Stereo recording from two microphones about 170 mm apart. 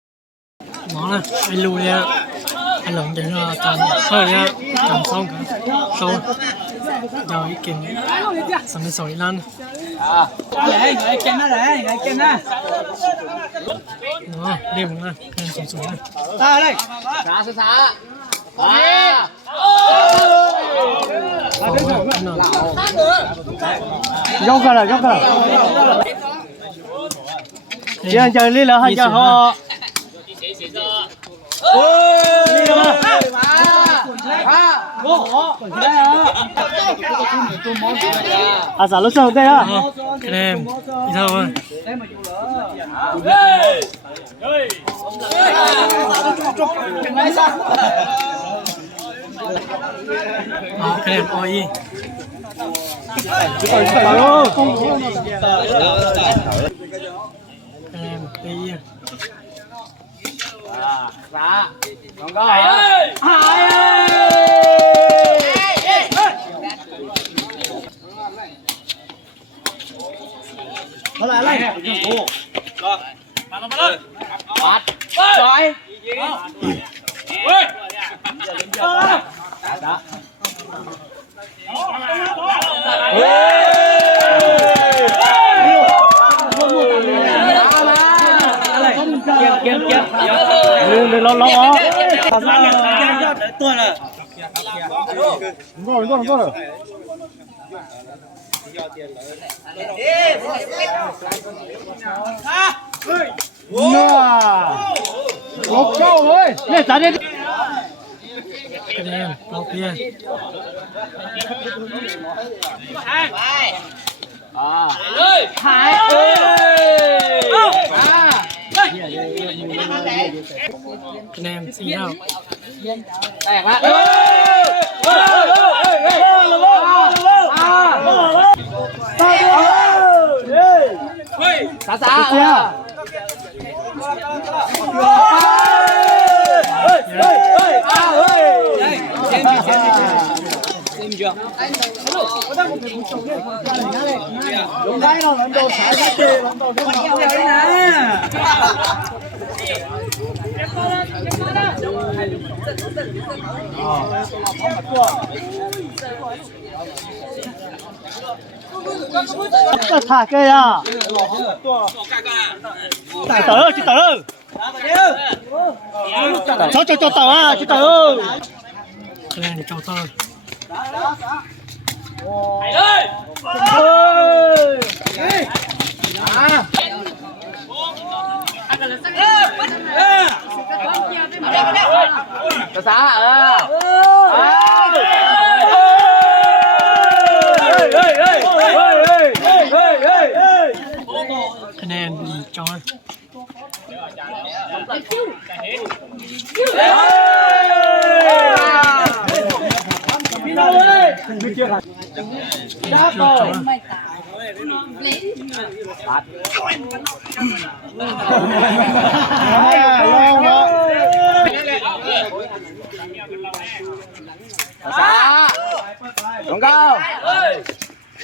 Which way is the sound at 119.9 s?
45° right (ahead or behind).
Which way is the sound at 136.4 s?
10° left (ahead or behind).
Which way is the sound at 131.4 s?
55° right (ahead or behind).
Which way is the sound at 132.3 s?
20° right (ahead or behind).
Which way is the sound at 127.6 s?
25° left (ahead or behind).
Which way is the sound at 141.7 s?
25° left (ahead or behind).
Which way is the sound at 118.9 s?
60° right (ahead or behind).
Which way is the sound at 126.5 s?
45° left (ahead or behind).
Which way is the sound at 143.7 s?
55° right (ahead or behind).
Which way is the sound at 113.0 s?
5° left (ahead or behind).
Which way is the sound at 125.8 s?
25° left (ahead or behind).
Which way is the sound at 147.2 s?
65° right (ahead or behind).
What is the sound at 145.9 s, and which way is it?
Speech, 45° left (ahead or behind).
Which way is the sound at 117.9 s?
40° left (ahead or behind).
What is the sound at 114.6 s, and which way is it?
Speech, 40° left (ahead or behind).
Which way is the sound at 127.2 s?
40° left (ahead or behind).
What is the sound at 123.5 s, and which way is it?
Speech, 40° left (ahead or behind).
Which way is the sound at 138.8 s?
75° right (ahead or behind).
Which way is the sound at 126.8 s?
30° left (ahead or behind).